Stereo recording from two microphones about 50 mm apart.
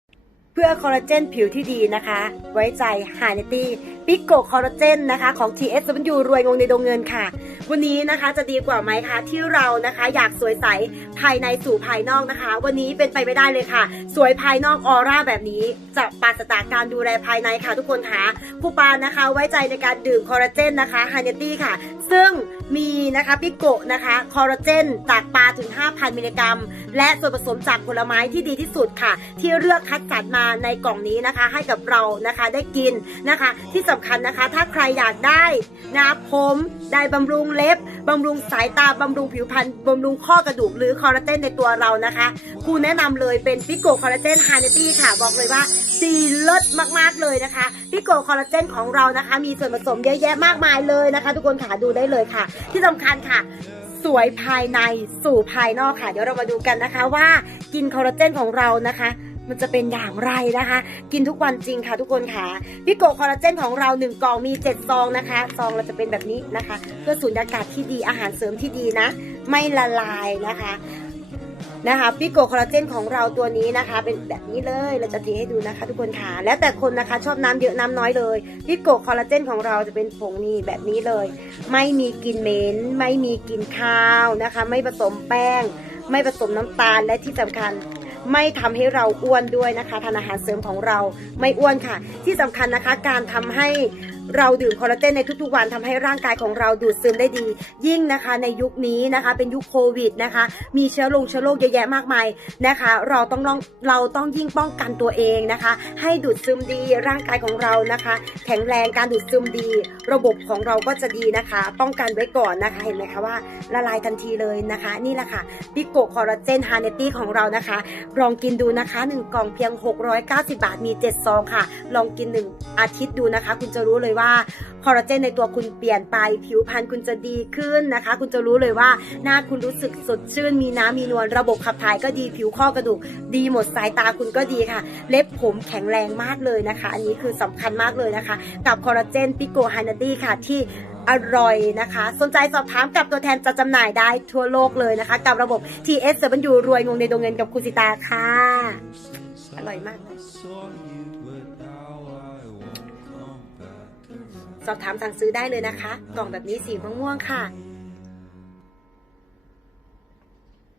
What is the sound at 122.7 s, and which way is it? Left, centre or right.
A woman's voice, right.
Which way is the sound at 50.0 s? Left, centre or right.
Right.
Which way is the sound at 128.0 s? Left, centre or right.
Right.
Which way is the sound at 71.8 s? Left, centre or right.
Right.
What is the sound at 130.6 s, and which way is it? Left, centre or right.
Speech, right.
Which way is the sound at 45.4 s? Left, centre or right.
Right.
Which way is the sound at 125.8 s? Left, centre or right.
Right.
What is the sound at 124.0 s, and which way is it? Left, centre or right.
A woman's voice, right.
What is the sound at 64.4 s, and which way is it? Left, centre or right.
A woman's voice, right.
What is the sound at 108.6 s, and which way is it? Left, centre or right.
A woman's voice, right.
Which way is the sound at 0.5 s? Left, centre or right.
Right.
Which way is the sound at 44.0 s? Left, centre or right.
Right.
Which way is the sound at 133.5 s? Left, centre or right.
Right.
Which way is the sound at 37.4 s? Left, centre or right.
Right.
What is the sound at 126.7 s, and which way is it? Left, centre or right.
A woman's voice, right.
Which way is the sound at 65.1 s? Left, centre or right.
Right.